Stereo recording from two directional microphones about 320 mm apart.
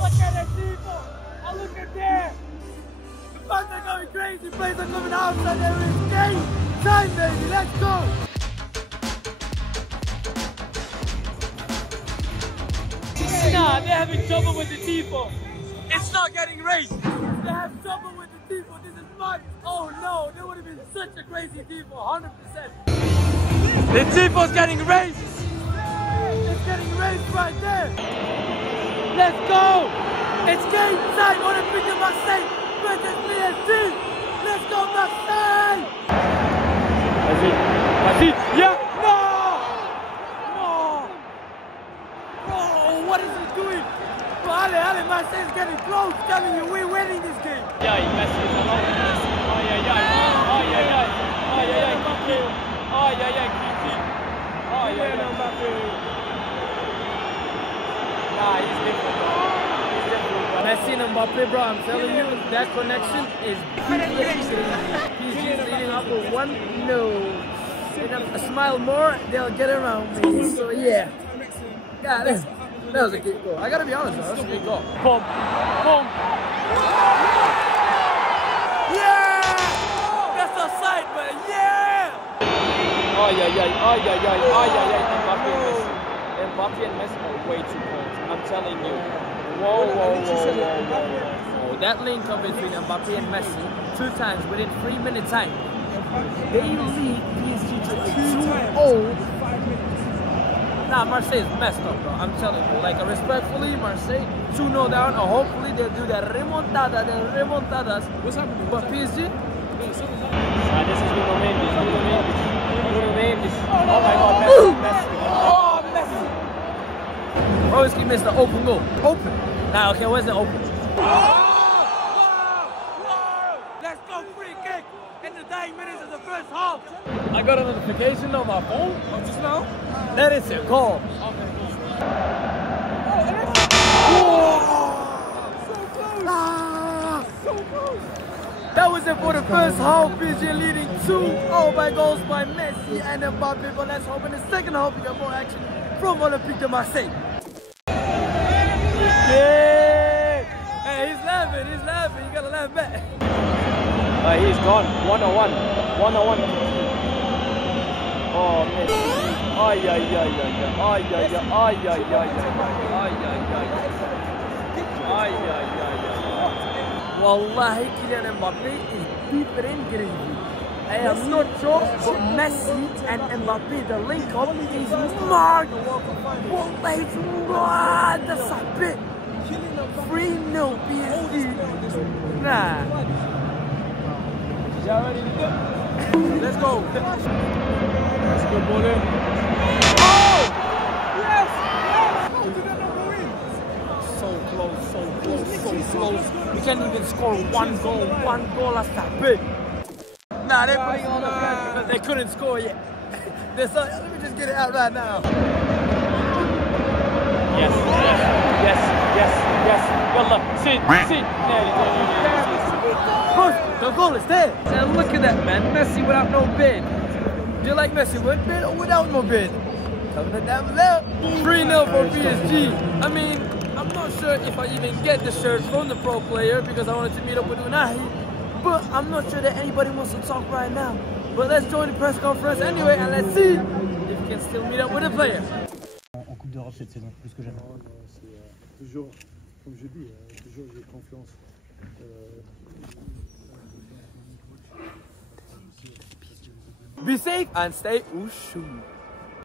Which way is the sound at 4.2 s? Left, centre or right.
Centre.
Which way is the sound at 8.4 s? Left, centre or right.
Centre.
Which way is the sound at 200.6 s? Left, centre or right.
Centre.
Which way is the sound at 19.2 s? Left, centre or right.
Centre.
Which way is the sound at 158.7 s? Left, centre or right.
Centre.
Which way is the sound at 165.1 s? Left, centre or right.
Centre.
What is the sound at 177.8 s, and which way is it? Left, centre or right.
Speech, centre.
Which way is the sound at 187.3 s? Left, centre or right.
Centre.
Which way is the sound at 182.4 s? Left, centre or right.
Centre.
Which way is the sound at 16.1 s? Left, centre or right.
Centre.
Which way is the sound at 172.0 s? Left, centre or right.
Left.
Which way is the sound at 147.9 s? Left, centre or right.
Centre.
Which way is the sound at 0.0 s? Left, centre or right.
Centre.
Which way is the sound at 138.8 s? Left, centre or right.
Centre.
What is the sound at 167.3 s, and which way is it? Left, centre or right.
Speech, centre.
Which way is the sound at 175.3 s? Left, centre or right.
Centre.